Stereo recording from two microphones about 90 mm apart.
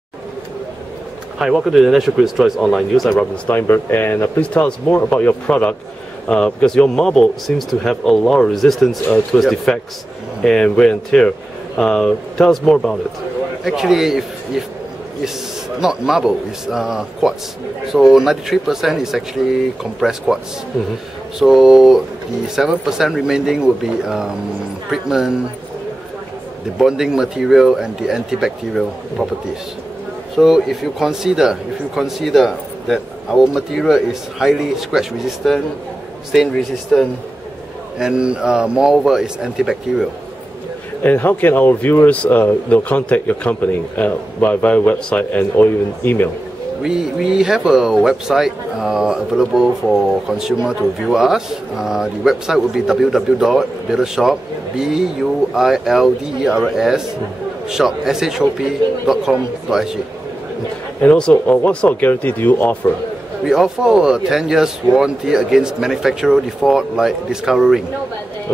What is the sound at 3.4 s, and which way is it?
Speech, 25° left (ahead or behind).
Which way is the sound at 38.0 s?
10° right (ahead or behind).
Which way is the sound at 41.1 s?
20° left (ahead or behind).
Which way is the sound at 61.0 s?
15° left (ahead or behind).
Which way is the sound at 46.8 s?
5° right (ahead or behind).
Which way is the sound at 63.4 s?
5° right (ahead or behind).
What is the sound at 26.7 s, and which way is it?
Speech, 5° right (ahead or behind).